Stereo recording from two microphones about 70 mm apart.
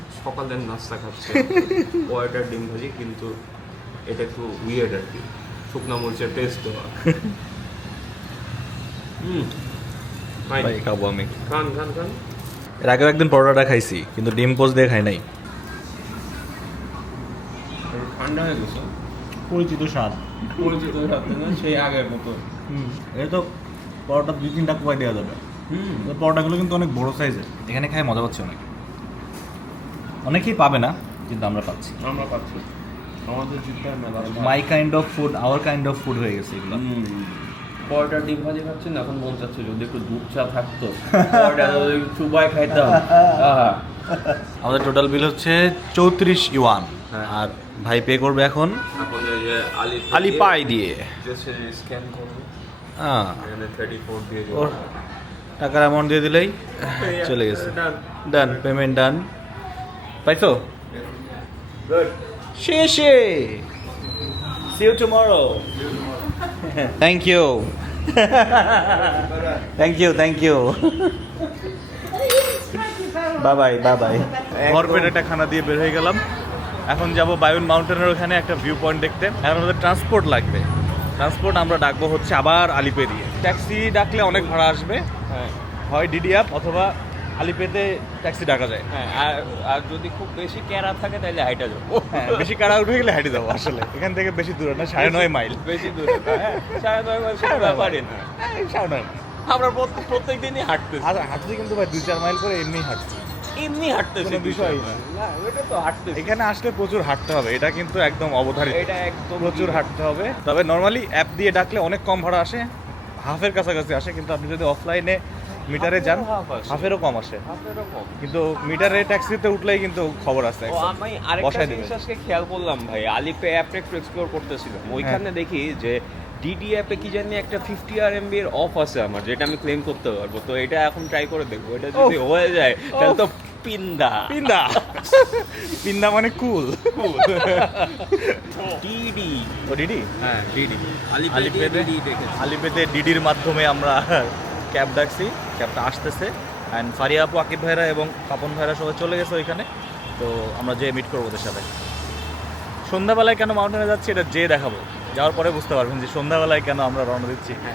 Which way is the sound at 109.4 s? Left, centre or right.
Centre.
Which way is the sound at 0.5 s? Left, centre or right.
Centre.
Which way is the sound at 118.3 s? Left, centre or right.
Centre.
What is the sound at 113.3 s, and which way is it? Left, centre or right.
Speech, centre.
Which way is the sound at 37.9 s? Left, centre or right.
Centre.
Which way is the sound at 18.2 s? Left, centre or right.
Right.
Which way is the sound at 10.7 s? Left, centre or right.
Left.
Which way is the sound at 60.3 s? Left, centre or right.
Right.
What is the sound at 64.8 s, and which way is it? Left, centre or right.
Speech, left.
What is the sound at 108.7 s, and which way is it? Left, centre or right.
Speech, centre.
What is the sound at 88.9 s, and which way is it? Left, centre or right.
Speech, centre.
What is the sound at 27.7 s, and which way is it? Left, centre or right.
A man's voice, left.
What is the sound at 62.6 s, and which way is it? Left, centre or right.
A man's voice, centre.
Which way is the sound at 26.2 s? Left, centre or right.
Centre.